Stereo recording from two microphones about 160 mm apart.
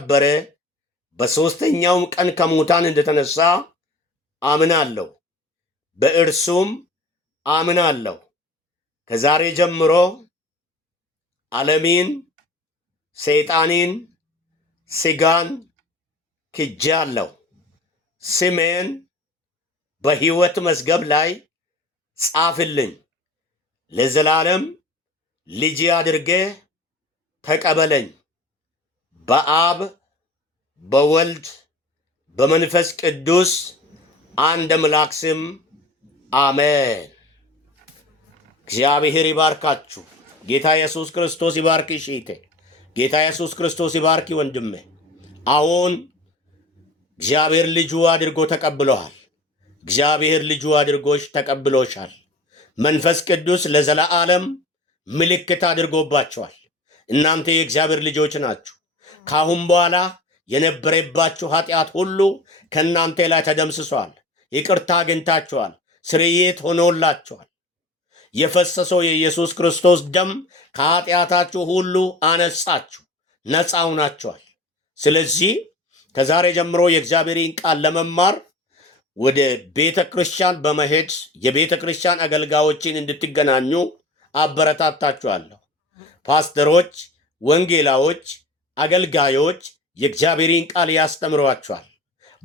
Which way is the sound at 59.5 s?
45° left (ahead or behind).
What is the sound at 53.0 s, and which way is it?
Speech, 45° left (ahead or behind).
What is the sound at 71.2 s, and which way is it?
Speech, 25° left (ahead or behind).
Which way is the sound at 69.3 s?
45° left (ahead or behind).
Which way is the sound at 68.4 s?
45° left (ahead or behind).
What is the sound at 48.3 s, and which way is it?
Speech, 45° left (ahead or behind).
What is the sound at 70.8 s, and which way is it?
Speech, 35° left (ahead or behind).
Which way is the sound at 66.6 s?
45° left (ahead or behind).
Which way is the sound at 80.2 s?
45° left (ahead or behind).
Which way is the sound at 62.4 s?
25° left (ahead or behind).